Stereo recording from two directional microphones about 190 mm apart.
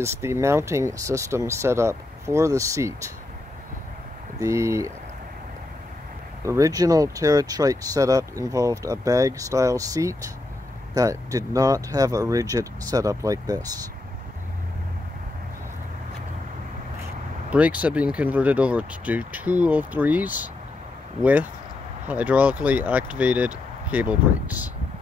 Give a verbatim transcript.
Is the mounting system set up for the seat. The original TerraTrike setup involved a bag style seat that did not have a rigid setup like this. Brakes have been converted over to two oh threes with hydraulically activated cable brakes.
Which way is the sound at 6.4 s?
15° right (ahead or behind).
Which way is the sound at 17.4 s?
5° right (ahead or behind).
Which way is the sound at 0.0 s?
15° right (ahead or behind).